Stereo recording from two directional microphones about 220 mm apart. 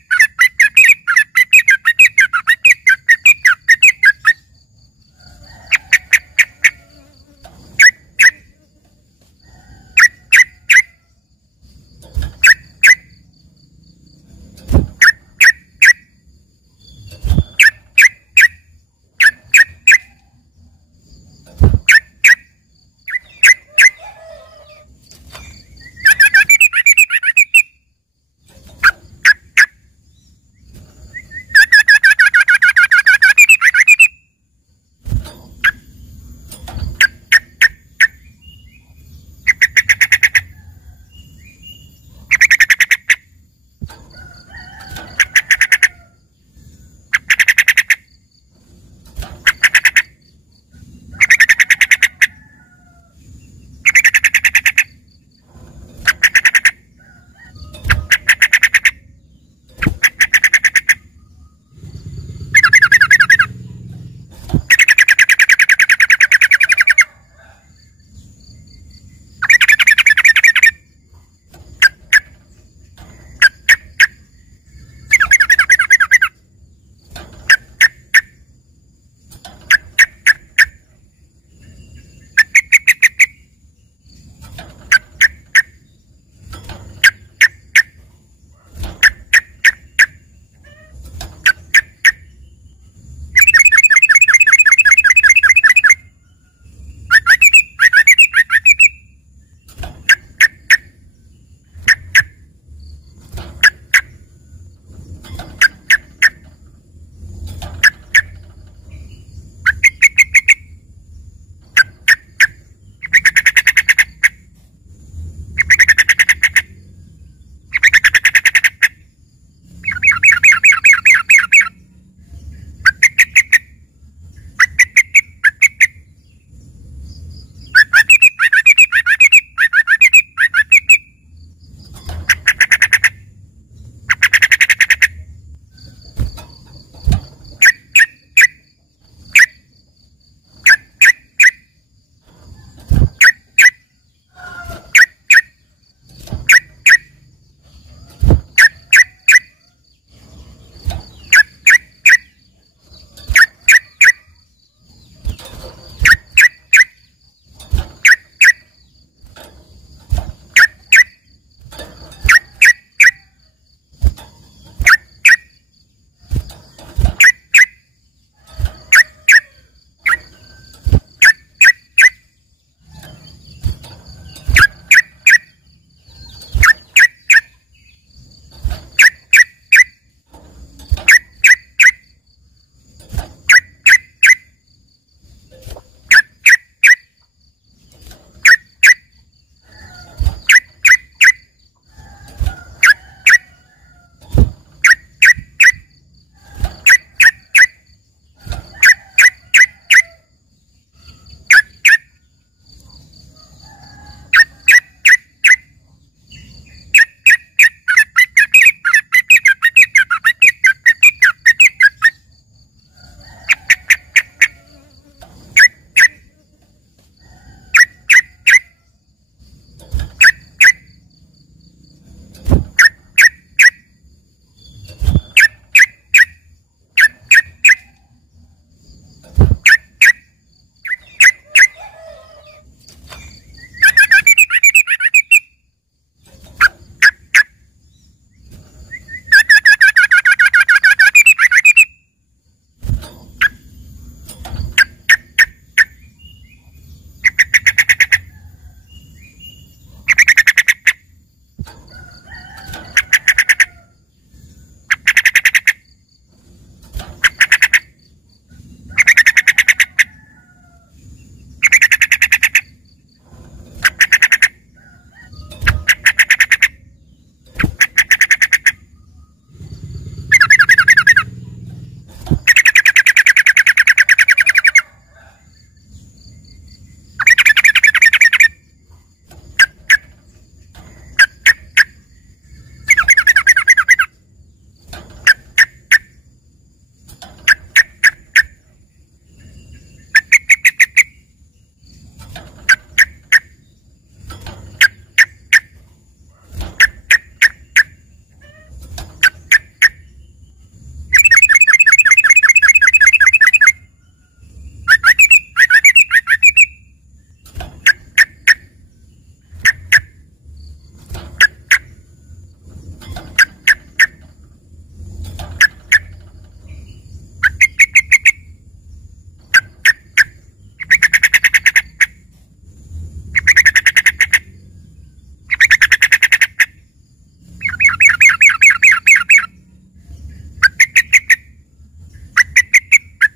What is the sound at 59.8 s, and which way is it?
Bird, 15° left (ahead or behind).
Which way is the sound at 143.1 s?
10° left (ahead or behind).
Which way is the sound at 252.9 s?
15° left (ahead or behind).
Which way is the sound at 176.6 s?
10° left (ahead or behind).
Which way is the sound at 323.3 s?
10° left (ahead or behind).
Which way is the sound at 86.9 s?
5° left (ahead or behind).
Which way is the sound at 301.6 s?
15° left (ahead or behind).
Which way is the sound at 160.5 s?
5° left (ahead or behind).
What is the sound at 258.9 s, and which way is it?
Frog, centre (ahead or behind).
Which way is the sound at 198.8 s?
10° left (ahead or behind).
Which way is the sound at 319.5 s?
10° left (ahead or behind).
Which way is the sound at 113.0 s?
10° left (ahead or behind).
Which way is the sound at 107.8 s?
10° left (ahead or behind).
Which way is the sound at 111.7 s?
10° left (ahead or behind).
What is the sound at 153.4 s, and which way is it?
Dog, 5° left (ahead or behind).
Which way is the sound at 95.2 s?
10° left (ahead or behind).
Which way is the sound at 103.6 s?
10° left (ahead or behind).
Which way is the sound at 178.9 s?
5° left (ahead or behind).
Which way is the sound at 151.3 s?
5° left (ahead or behind).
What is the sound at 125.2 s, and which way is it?
Whistle, 5° left (ahead or behind).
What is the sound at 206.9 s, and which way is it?
Bird, 5° left (ahead or behind).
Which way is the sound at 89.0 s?
5° left (ahead or behind).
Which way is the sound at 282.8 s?
5° left (ahead or behind).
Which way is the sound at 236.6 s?
Centre (ahead or behind).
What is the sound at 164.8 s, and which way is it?
Turkey, centre (ahead or behind).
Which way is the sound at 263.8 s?
10° left (ahead or behind).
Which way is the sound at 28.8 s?
Centre (ahead or behind).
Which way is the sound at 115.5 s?
10° left (ahead or behind).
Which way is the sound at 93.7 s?
10° left (ahead or behind).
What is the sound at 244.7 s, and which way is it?
Turkey, 10° left (ahead or behind).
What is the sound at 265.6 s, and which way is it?
Squawk, 10° left (ahead or behind).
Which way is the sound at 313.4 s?
10° left (ahead or behind).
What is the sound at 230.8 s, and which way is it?
Bird, 10° left (ahead or behind).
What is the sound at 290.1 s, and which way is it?
Bird, 5° left (ahead or behind).